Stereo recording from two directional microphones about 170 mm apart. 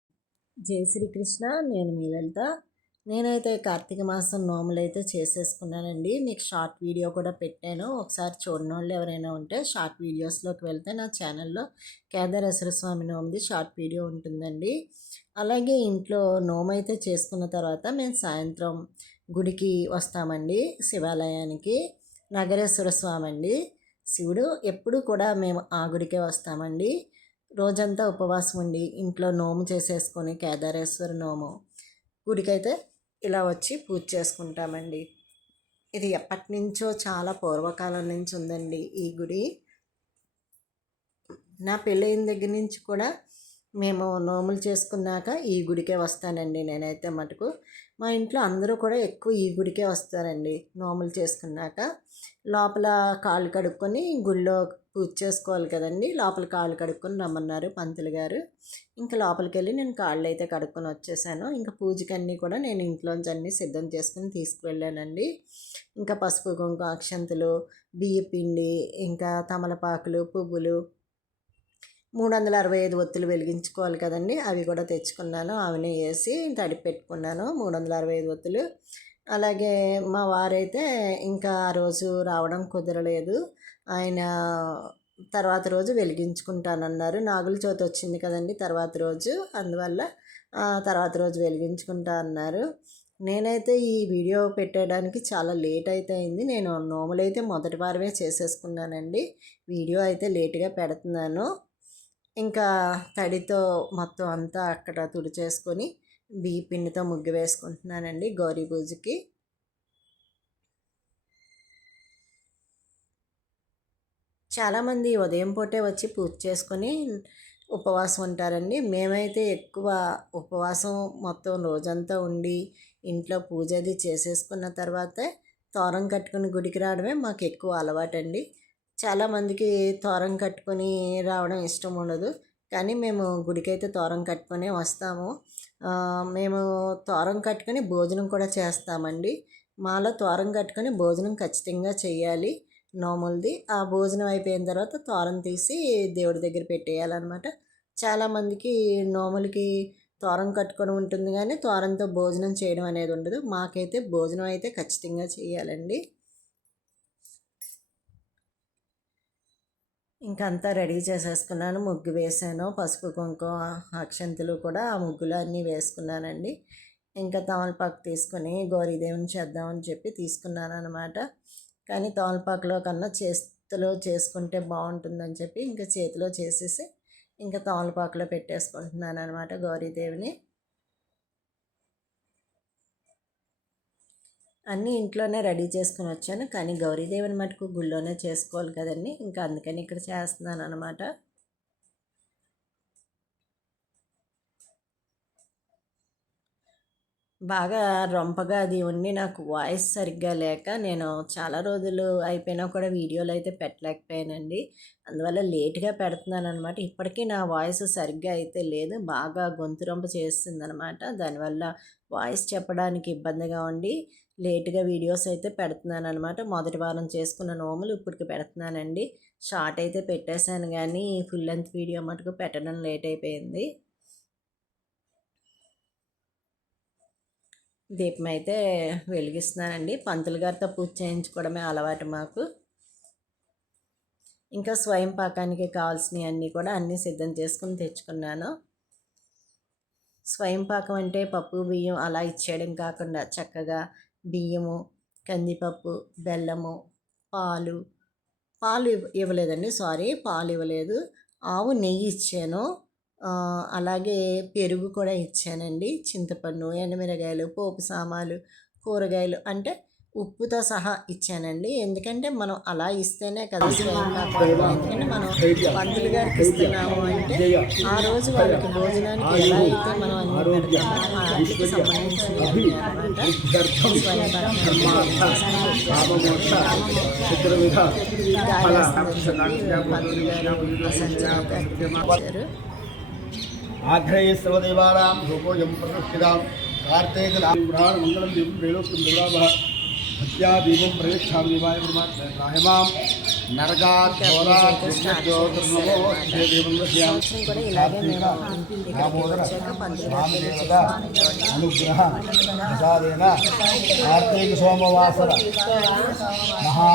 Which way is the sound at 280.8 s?
10° left (ahead or behind).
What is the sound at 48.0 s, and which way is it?
Speech, 25° left (ahead or behind).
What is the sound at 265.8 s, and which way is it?
Speech, 10° left (ahead or behind).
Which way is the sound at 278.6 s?
90° left.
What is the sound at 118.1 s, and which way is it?
Speech, 15° left (ahead or behind).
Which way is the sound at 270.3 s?
90° left.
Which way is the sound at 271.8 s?
90° left.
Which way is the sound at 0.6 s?
35° left (ahead or behind).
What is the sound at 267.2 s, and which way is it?
Speech, 90° left.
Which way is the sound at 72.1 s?
20° left (ahead or behind).